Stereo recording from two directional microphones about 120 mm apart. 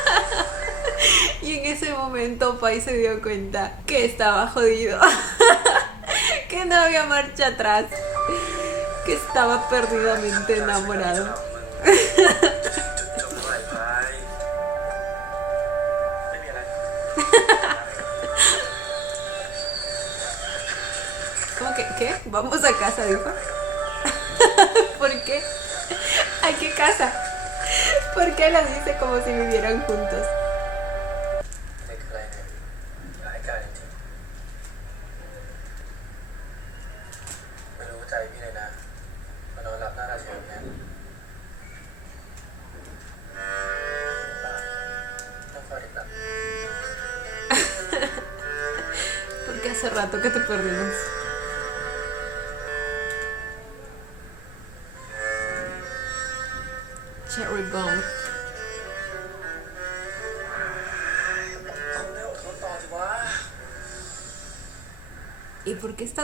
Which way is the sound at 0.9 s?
20° right (ahead or behind).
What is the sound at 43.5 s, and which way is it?
Music, 20° right (ahead or behind).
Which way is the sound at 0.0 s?
15° right (ahead or behind).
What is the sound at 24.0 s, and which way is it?
Music, 20° right (ahead or behind).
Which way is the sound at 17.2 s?
20° right (ahead or behind).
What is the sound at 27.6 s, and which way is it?
Speech, 15° right (ahead or behind).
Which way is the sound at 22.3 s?
20° right (ahead or behind).